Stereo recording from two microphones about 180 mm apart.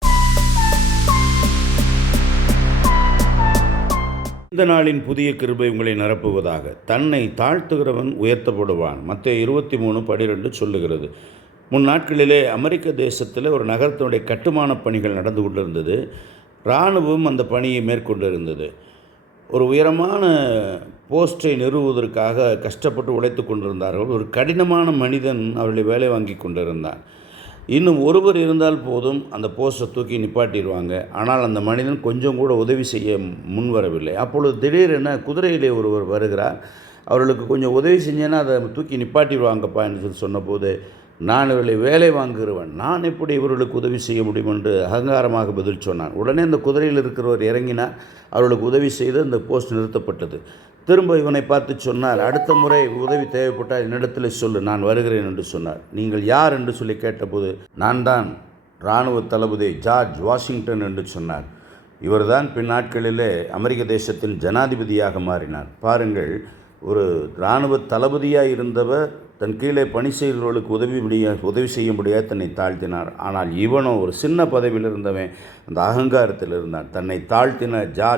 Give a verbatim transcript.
இந்த நாளின் புதிய கிருபை உங்களை நிரப்புவதாக. தன்னை தாழ்த்துகிறவன் உயர்த்தப்படுவான். மத்தேயு இருபத்தி மூணு பனிரெண்டு சொல்லுகிறது. முன் நாட்களிலே அமெரிக்க தேசத்தில் ஒரு நகரத்தினுடைய கட்டுமான பணிகள் நடந்து கொண்டிருந்தது. இராணுவம் அந்த பணியை மேற்கொண்டிருந்தது. ஒரு உயரமான போஸ்டை நிறுவுவதற்காக கஷ்டப்பட்டு உழைத்து கொண்டிருந்தார்கள். ஒரு கடினமான மனிதன் அவர்களை வேலை வாங்கி கொண்டிருந்தான். இன்னும் ஒருவர் இருந்தால் போதும் அந்த போஸ்டை தூக்கி நிப்பாட்டிடுவாங்க. ஆனால் அந்த மனிதன் கொஞ்சம் கூட உதவி செய்ய முன்வரவில்லை. அப்பொழுது திடீரென குதிரையிலே ஒருவர் வருகிறார். அவர்களுக்கு கொஞ்சம் உதவி செஞ்சேன்னா அதை தூக்கி நிப்பாட்டிடுவாங்கப்பா என்று சொல்லி சொன்னபோது, நான் இவர்களை வேலை வாங்குகிறவன், நான் எப்படி இவர்களுக்கு உதவி செய்ய முடியும் என்று அகங்காரமாக பதில் சொன்னான். உடனே அந்த குதிரையில் இருக்கிறவர் இறங்கினார். அவர்களுக்கு உதவி செய்து அந்த போஸ்ட் நிறுத்தப்பட்டது. திரும்ப இவனை பார்த்து சொன்னார், அடுத்த முறை உதவி தேவைப்பட்டால் என்னிடத்தில் சொல்லு, நான் வருகிறேன் என்று சொன்னார். நீங்கள் யார் என்று சொல்லி கேட்டபோது, நான் தான் இராணுவ தளபதி ஜார்ஜ் வாஷிங்டன் என்று சொன்னார். இவர்தான் பின் நாட்களிலே அமெரிக்க தேசத்தின் ஜனாதிபதியாக மாறினார். பாருங்கள், ஒரு இராணுவ தளபதியாக இருந்தவர் தன் கீழே பணி செய்கிறவர்களுக்கு உதவி முடிய உதவி செய்ய முடியாது தன்னை தாழ்த்தினார். ஆனால் இவனோ ஒரு சின்ன பதவியில் இருந்தவன் அந்த அகங்காரத்தில் இருந்தான். தன்னை தாழ்த்தின ஜார்ஜ்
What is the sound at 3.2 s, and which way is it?
Music, centre (ahead or behind).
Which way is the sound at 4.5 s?
45° right (ahead or behind).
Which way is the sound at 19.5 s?
35° right (ahead or behind).